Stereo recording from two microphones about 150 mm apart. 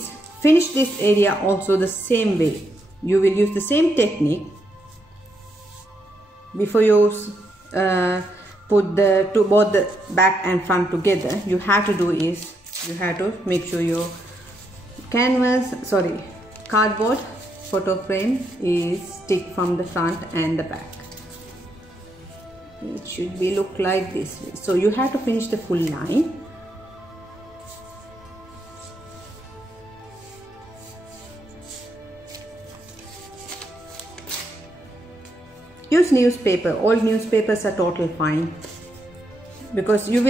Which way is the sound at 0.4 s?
20° left (ahead or behind).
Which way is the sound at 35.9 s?
20° left (ahead or behind).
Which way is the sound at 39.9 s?
15° left (ahead or behind).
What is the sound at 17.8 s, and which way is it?
A woman's voice, 15° left (ahead or behind).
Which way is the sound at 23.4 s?
15° left (ahead or behind).